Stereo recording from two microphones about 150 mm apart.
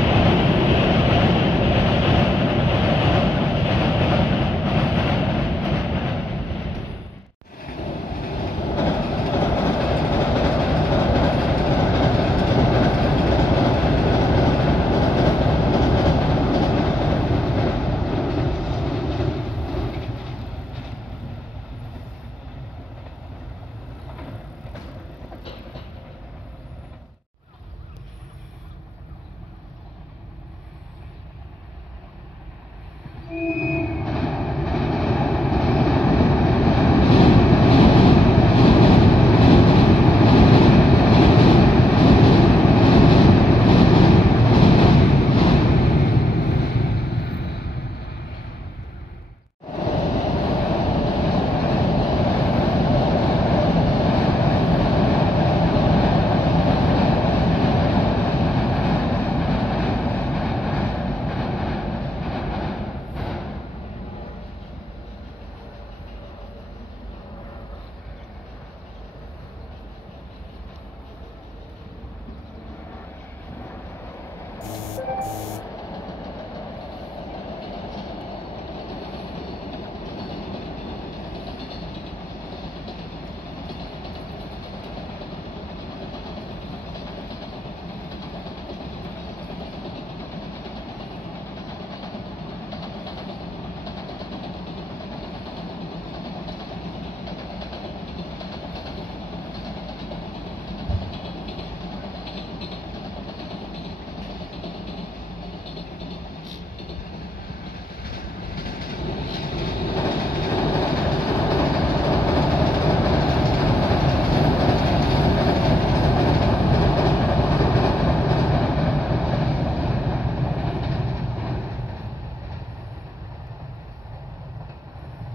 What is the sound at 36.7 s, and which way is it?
Vehicle, 20° left (ahead or behind).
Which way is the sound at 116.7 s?
20° left (ahead or behind).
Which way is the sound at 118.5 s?
5° left (ahead or behind).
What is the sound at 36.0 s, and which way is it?
Vehicle, 20° left (ahead or behind).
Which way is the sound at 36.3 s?
5° left (ahead or behind).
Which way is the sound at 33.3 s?
Centre (ahead or behind).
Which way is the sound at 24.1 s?
5° right (ahead or behind).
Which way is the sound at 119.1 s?
5° right (ahead or behind).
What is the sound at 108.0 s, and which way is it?
Train, 80° left.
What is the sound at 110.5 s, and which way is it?
Train, 20° left (ahead or behind).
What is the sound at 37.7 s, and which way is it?
Vehicle, 35° left (ahead or behind).